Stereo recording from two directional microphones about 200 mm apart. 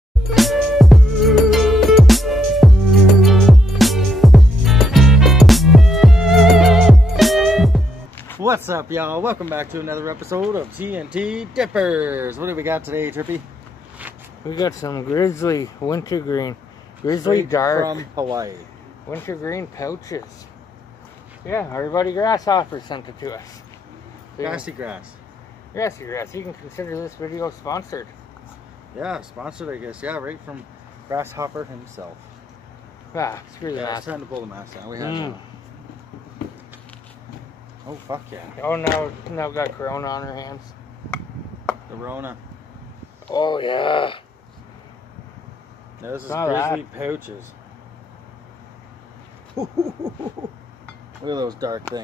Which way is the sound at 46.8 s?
10° right (ahead or behind).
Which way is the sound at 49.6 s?
15° right (ahead or behind).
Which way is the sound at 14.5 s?
20° left (ahead or behind).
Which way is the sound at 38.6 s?
10° left (ahead or behind).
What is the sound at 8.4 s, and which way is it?
Speech, 15° right (ahead or behind).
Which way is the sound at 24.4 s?
5° right (ahead or behind).